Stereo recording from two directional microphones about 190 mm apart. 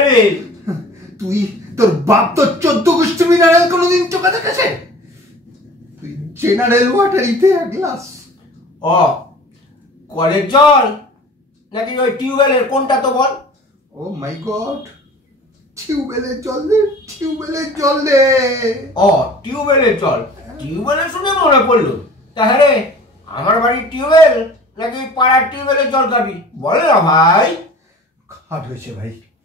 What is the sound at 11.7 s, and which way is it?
A man's voice, 20° left (ahead or behind).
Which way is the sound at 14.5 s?
15° right (ahead or behind).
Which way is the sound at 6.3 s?
15° right (ahead or behind).